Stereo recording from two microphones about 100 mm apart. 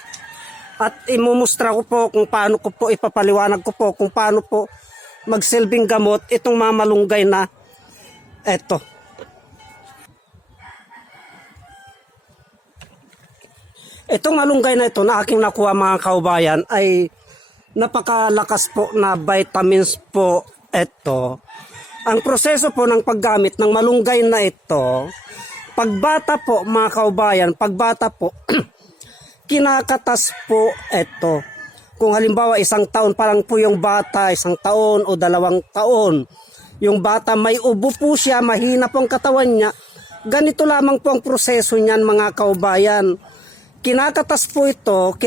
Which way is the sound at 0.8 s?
20° right (ahead or behind).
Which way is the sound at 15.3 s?
15° left (ahead or behind).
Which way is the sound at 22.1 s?
20° left (ahead or behind).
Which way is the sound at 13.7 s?
45° left (ahead or behind).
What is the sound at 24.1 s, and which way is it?
A man's voice, 30° left (ahead or behind).